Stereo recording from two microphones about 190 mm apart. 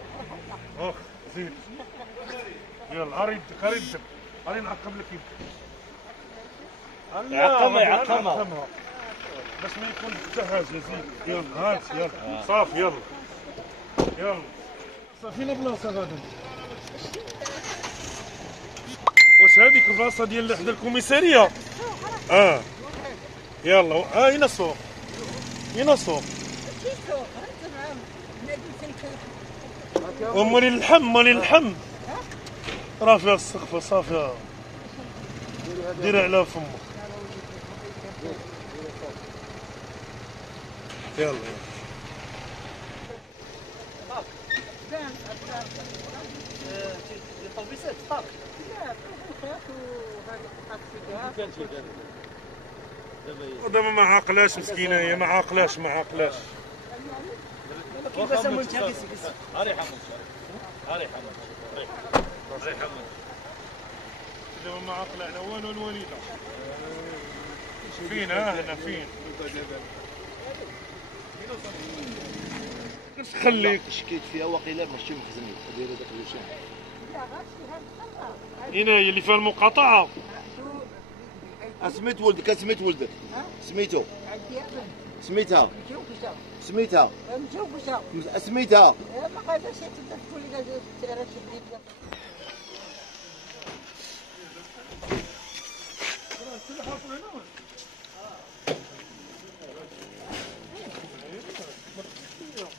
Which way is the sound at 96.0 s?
5° right (ahead or behind).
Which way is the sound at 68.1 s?
Centre (ahead or behind).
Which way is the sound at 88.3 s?
60° right (ahead or behind).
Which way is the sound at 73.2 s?
55° right (ahead or behind).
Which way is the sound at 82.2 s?
60° right (ahead or behind).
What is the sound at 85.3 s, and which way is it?
A man's voice, 75° right (ahead or behind).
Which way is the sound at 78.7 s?
40° right (ahead or behind).